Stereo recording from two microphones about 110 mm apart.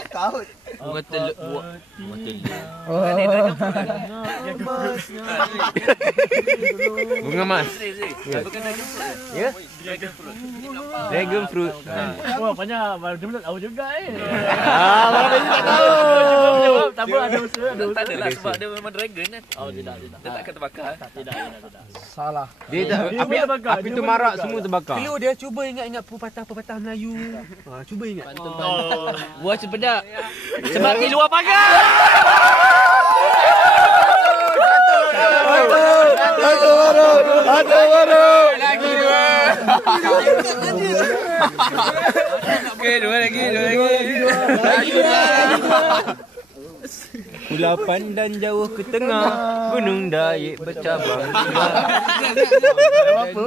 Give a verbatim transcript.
Kahot. Bunga tulo. Bunga tulo. Bunga mas. Ya. Dragon fruit. Wah, banyak. Dia tak tahu juga eh. Ah, mana dia tak tahu. Tak apa, ada usaha, ada usaha. Tak adalah sebab dia memang dragon kan. Oh, tidak, tidak. Dia tak akan terbakar. Tidak, tidak. Salah. Dia tak, api, api tu marak semua terbakar. Keliru dia, cuba ingat-ingat pepatah-pepatah Melayu. Ha, cuba ingat. Oh. Buah cempedak. Sebab di luar pagar. Satu, satu, satu, satu, satu. Lagi dua. Okey, dua lagi, dua lagi. Lagi dua. Kulapan dan jauh ke tengah, gunung Dayak bercabang. Apa?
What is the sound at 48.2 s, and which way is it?
Speech, 50° right (ahead or behind).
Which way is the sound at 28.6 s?
5° left (ahead or behind).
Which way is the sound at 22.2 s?
15° right (ahead or behind).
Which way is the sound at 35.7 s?
25° left (ahead or behind).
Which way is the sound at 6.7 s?
10° right (ahead or behind).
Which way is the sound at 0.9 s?
35° left (ahead or behind).